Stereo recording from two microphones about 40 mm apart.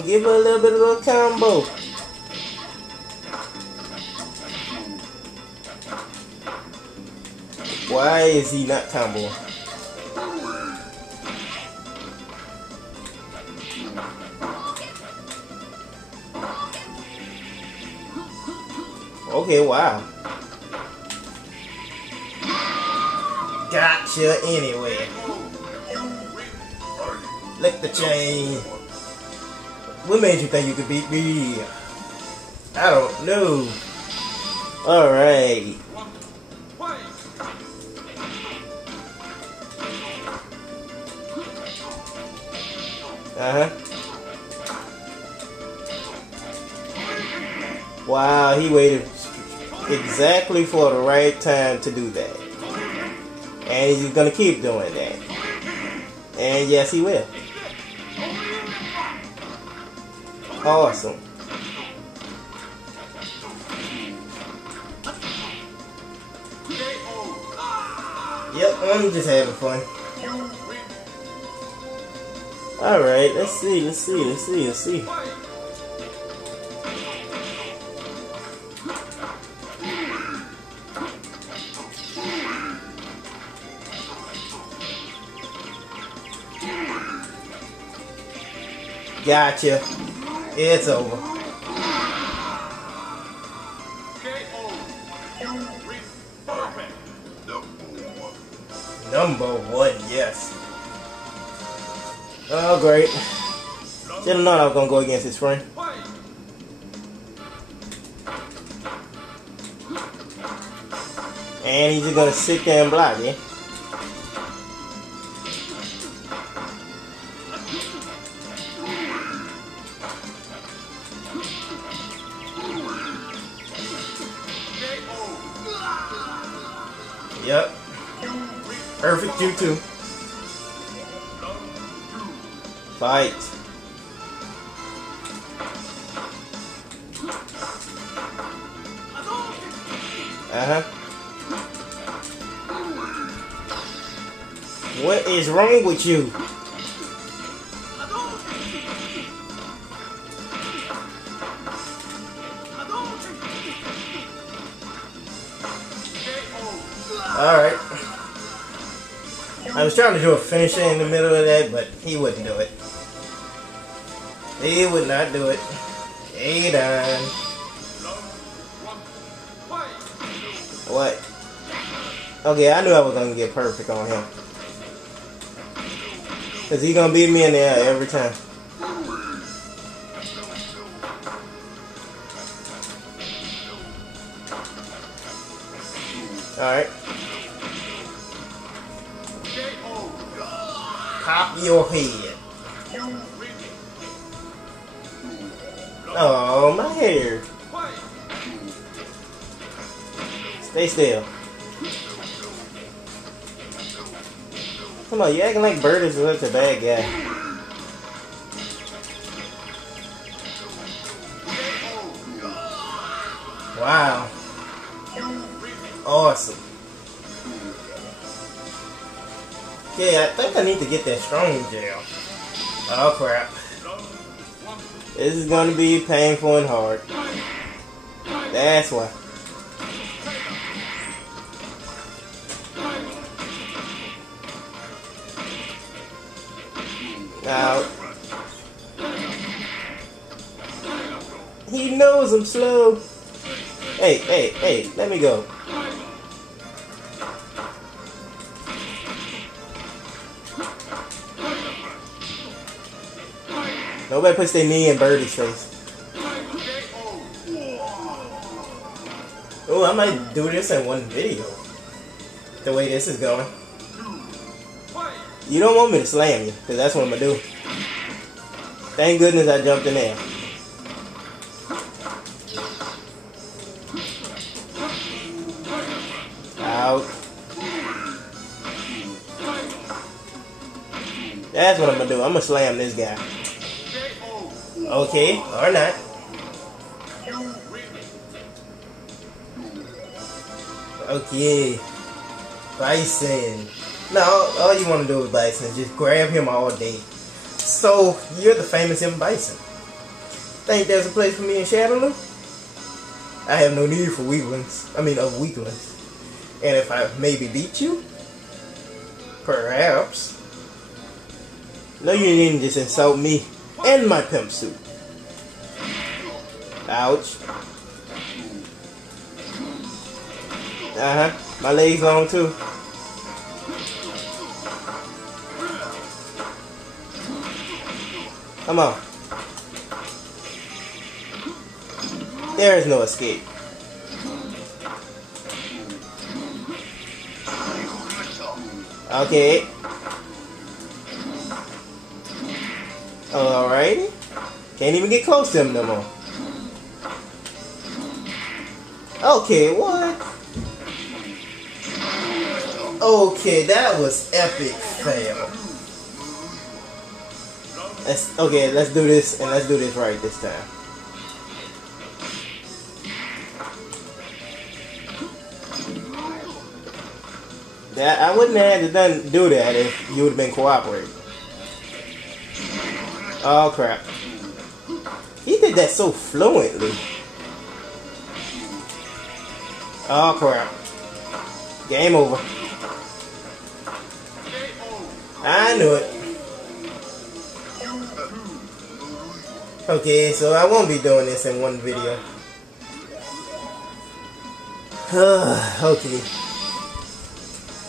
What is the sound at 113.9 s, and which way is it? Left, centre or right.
Music, centre.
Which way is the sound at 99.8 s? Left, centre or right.
Centre.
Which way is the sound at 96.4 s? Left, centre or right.
Centre.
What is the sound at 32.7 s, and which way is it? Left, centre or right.
Speech, centre.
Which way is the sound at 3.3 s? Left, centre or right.
Centre.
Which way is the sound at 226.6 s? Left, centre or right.
Centre.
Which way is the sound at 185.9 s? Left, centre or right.
Centre.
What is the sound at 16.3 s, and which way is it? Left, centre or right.
Music, centre.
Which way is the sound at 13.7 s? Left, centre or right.
Centre.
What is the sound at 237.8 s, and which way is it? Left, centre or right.
Dog, centre.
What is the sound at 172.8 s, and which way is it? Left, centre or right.
Speech, centre.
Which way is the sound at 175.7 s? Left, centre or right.
Centre.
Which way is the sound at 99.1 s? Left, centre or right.
Centre.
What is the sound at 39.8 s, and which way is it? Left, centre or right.
Music, centre.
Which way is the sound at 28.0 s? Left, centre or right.
Left.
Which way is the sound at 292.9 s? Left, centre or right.
Centre.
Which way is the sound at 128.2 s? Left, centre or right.
Centre.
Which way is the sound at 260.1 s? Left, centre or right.
Centre.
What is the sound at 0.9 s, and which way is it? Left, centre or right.
Speech, centre.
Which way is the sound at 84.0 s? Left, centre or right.
Centre.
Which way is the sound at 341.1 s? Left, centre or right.
Centre.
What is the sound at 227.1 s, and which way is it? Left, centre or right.
Music, centre.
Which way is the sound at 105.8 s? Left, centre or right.
Centre.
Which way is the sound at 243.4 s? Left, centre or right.
Centre.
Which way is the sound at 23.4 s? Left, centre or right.
Centre.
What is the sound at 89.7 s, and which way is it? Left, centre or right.
Music, centre.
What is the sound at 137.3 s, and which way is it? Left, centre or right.
Music, centre.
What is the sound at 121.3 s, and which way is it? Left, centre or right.
Music, centre.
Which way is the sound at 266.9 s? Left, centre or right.
Centre.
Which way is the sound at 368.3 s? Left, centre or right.
Centre.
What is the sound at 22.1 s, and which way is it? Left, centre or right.
Music, centre.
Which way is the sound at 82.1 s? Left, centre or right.
Centre.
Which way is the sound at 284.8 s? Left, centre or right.
Centre.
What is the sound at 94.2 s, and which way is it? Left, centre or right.
Music, centre.